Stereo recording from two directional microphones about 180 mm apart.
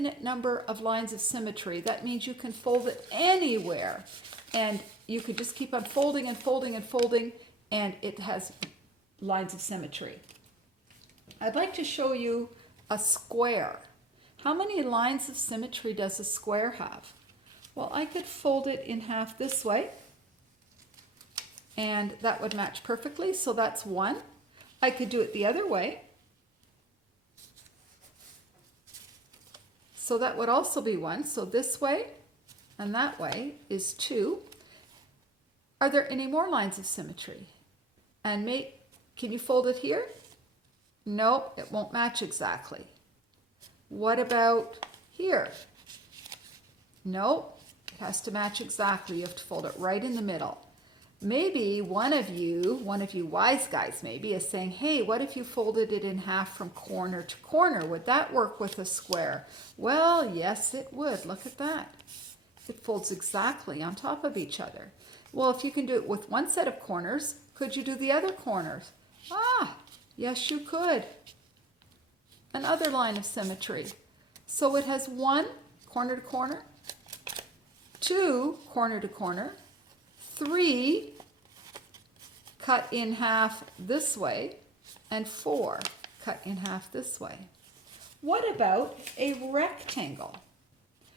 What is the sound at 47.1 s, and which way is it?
Speech, 25° right (ahead or behind).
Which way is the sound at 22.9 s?
25° right (ahead or behind).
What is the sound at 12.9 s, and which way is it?
Speech, 25° right (ahead or behind).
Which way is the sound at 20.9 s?
25° right (ahead or behind).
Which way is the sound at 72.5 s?
20° right (ahead or behind).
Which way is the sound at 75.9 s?
25° right (ahead or behind).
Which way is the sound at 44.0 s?
25° right (ahead or behind).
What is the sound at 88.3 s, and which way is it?
Speech, 35° right (ahead or behind).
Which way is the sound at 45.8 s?
20° right (ahead or behind).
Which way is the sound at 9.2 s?
35° right (ahead or behind).